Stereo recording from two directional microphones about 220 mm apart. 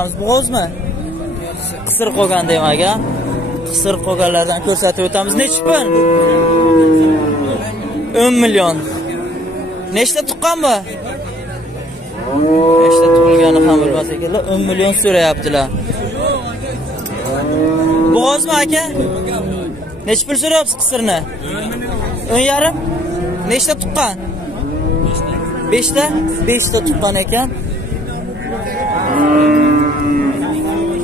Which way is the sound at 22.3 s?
5° left (ahead or behind).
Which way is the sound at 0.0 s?
15° left (ahead or behind).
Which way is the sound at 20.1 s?
Centre (ahead or behind).